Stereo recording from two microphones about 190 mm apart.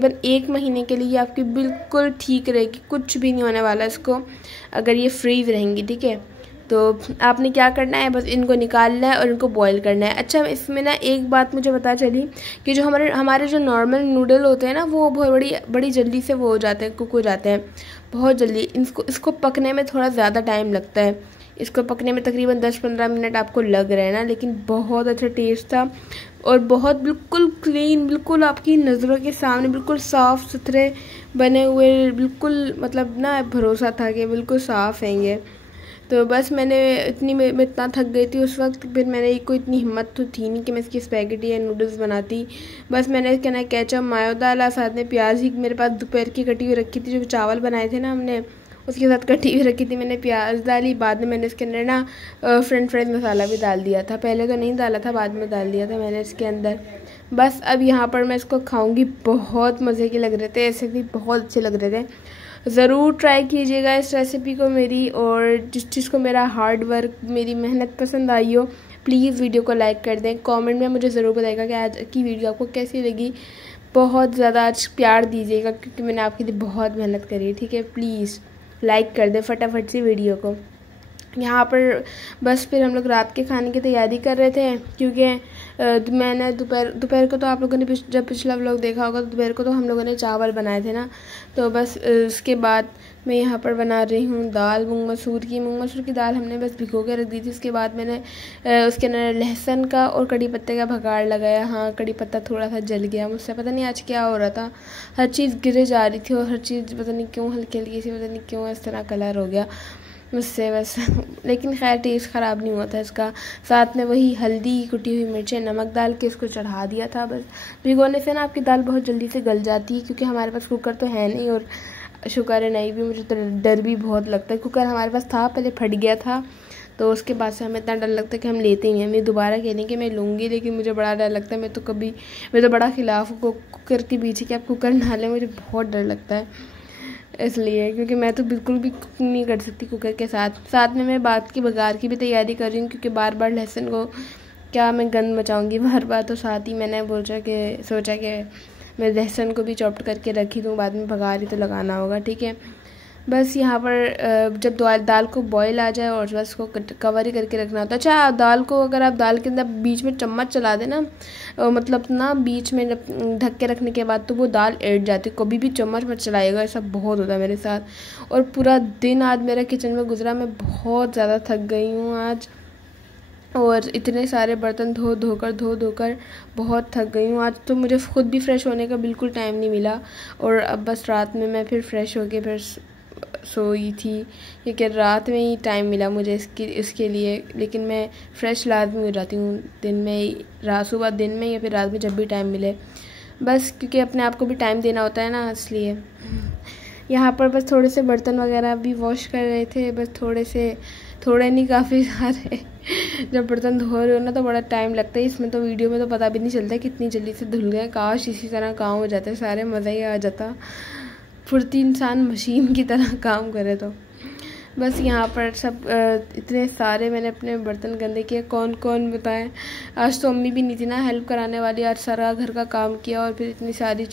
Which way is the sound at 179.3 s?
Centre (ahead or behind).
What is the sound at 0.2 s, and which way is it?
A woman's voice, centre (ahead or behind).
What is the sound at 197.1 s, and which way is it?
A woman's voice, 5° left (ahead or behind).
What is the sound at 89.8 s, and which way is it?
Speech, 20° left (ahead or behind).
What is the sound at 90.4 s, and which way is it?
A woman's voice, 10° left (ahead or behind).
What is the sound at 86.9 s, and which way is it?
A woman's voice, 5° left (ahead or behind).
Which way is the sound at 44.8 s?
Centre (ahead or behind).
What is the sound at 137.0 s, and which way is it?
A woman's voice, 5° left (ahead or behind).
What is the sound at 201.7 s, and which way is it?
A woman's voice, centre (ahead or behind).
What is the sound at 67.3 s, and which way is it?
A woman's voice, 5° left (ahead or behind).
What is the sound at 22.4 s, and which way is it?
Speech, centre (ahead or behind).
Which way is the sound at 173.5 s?
5° right (ahead or behind).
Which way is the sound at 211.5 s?
Centre (ahead or behind).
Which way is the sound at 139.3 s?
10° left (ahead or behind).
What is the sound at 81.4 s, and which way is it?
A woman's voice, 5° left (ahead or behind).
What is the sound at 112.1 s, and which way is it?
A woman's voice, centre (ahead or behind).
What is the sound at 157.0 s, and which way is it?
A woman's voice, centre (ahead or behind).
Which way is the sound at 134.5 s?
5° left (ahead or behind).